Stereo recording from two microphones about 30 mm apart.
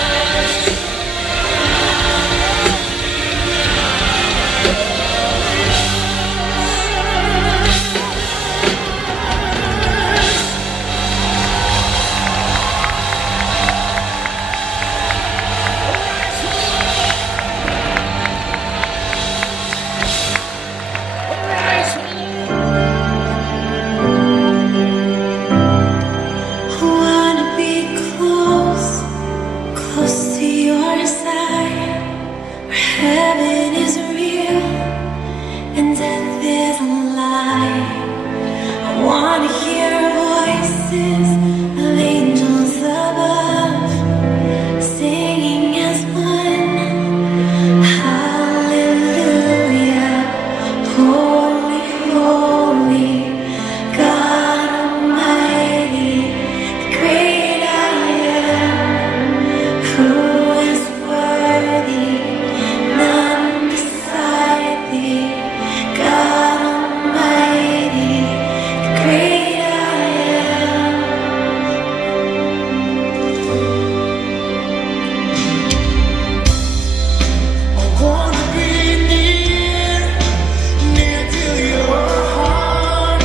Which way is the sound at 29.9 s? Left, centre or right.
Centre.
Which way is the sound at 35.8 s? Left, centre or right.
Centre.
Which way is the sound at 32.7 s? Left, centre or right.
Centre.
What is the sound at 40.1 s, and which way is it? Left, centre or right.
Music, right.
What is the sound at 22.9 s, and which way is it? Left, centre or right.
Music, centre.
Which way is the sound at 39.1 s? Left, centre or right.
Centre.